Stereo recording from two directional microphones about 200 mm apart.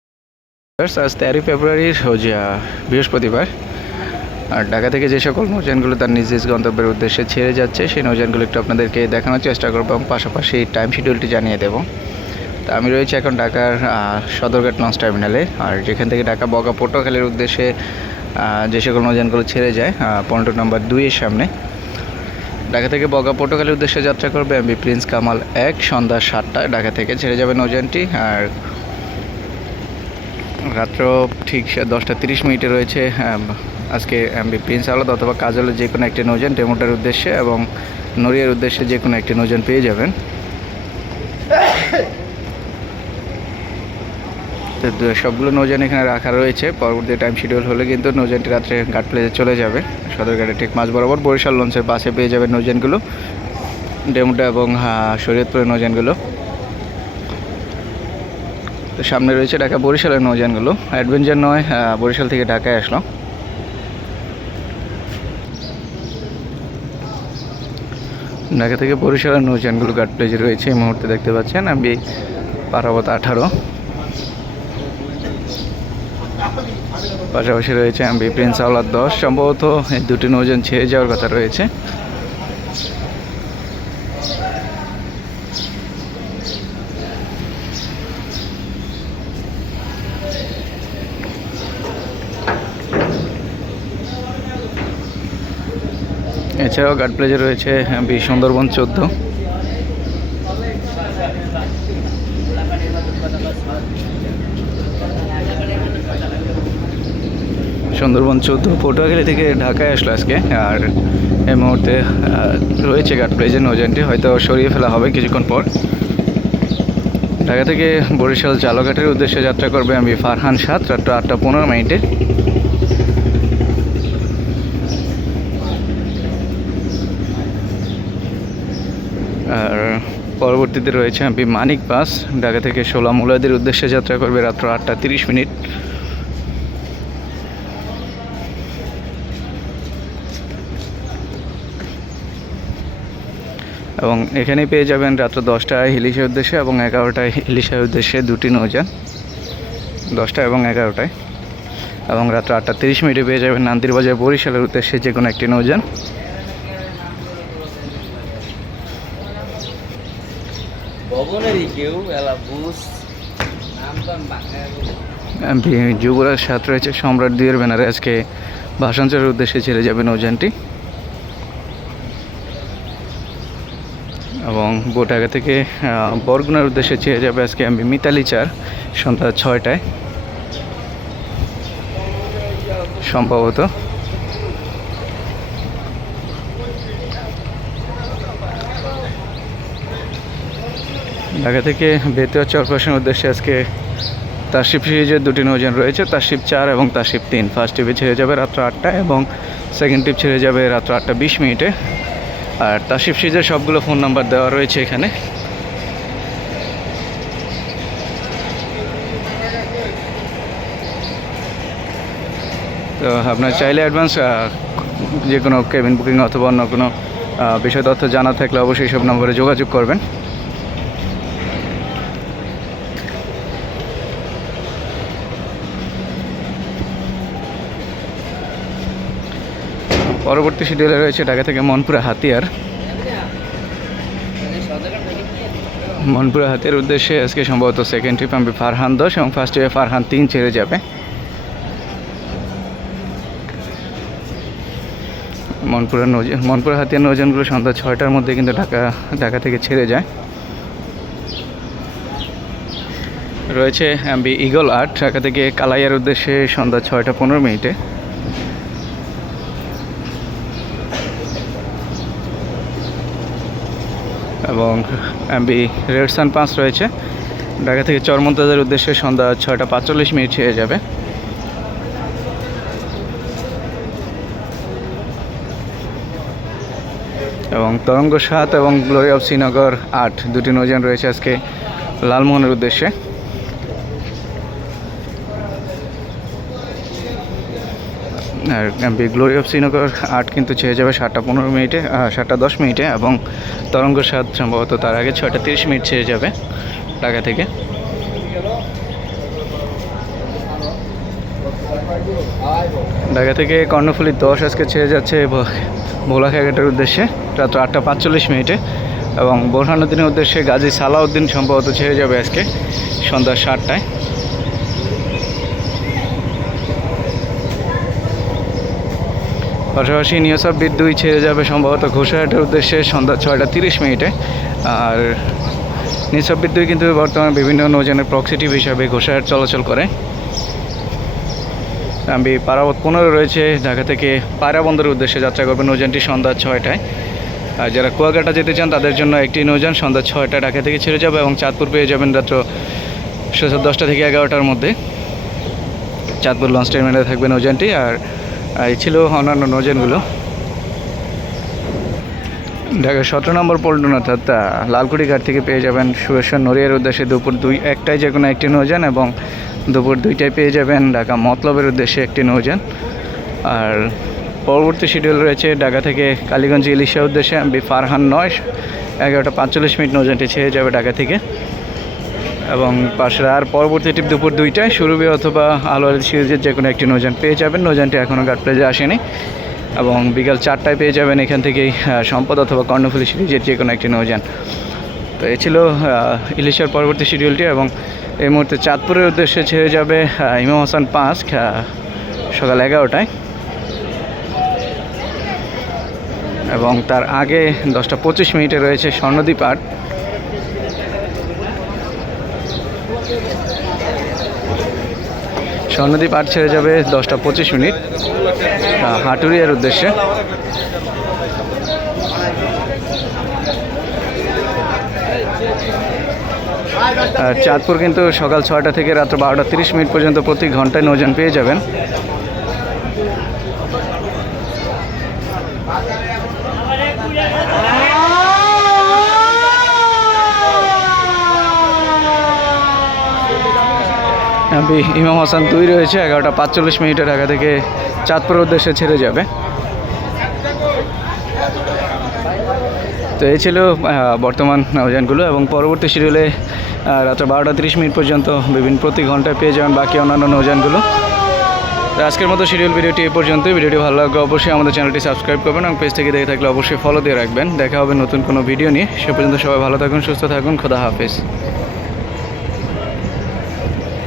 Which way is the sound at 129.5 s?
5° right (ahead or behind).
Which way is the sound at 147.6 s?
15° left (ahead or behind).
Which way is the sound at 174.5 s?
5° right (ahead or behind).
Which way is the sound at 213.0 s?
Centre (ahead or behind).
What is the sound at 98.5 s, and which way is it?
Speech, 5° left (ahead or behind).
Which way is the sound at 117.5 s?
5° right (ahead or behind).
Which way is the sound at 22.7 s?
Centre (ahead or behind).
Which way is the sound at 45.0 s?
5° left (ahead or behind).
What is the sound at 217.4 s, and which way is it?
Speech, 10° right (ahead or behind).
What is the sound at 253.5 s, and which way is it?
Speech, 5° right (ahead or behind).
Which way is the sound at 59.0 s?
Centre (ahead or behind).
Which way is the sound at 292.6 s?
Centre (ahead or behind).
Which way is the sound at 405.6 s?
Centre (ahead or behind).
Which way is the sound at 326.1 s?
Centre (ahead or behind).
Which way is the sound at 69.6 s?
5° right (ahead or behind).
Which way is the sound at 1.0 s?
15° left (ahead or behind).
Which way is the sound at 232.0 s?
10° right (ahead or behind).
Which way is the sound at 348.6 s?
5° right (ahead or behind).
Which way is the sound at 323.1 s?
10° left (ahead or behind).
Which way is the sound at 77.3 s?
10° right (ahead or behind).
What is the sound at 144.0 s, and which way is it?
Speech, 10° right (ahead or behind).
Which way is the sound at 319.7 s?
10° right (ahead or behind).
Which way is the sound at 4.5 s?
Centre (ahead or behind).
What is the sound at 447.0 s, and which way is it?
Speech, 30° left (ahead or behind).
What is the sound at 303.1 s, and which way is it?
Speech, 5° right (ahead or behind).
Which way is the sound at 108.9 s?
40° left (ahead or behind).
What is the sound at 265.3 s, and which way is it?
Speech, 5° right (ahead or behind).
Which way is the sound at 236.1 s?
20° left (ahead or behind).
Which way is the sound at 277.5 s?
5° right (ahead or behind).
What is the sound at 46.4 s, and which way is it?
Speech, 5° left (ahead or behind).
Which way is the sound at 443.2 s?
15° right (ahead or behind).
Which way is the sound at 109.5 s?
15° left (ahead or behind).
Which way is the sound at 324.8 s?
5° left (ahead or behind).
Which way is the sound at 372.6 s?
10° right (ahead or behind).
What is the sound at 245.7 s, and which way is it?
Speech, centre (ahead or behind).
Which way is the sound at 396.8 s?
10° right (ahead or behind).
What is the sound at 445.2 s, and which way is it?
Speech, 25° left (ahead or behind).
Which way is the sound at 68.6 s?
Centre (ahead or behind).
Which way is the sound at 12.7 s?
Centre (ahead or behind).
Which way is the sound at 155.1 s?
Centre (ahead or behind).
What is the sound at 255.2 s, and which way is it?
Speech, 5° right (ahead or behind).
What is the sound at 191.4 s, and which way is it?
Speech, 5° right (ahead or behind).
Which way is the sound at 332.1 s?
10° right (ahead or behind).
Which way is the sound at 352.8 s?
Centre (ahead or behind).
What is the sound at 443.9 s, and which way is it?
Speech, 5° right (ahead or behind).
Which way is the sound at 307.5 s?
5° left (ahead or behind).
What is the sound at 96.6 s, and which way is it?
Speech, 15° right (ahead or behind).